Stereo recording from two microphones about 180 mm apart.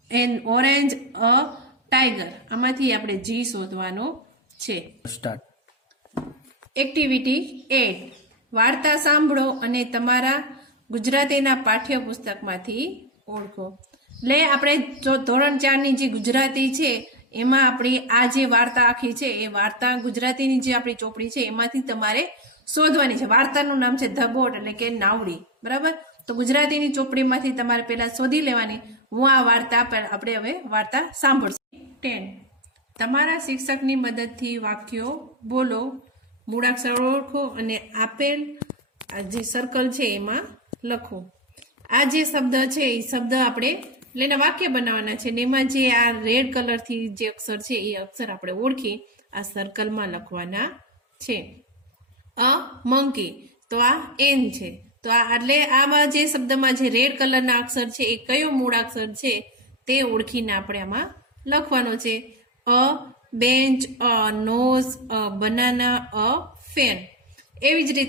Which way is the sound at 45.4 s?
55° right (ahead or behind).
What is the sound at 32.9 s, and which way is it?
A woman's voice, 65° right (ahead or behind).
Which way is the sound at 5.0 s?
25° left (ahead or behind).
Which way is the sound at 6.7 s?
60° right (ahead or behind).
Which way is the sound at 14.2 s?
60° right (ahead or behind).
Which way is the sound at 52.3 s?
55° right (ahead or behind).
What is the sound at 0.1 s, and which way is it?
A woman's voice, 70° right (ahead or behind).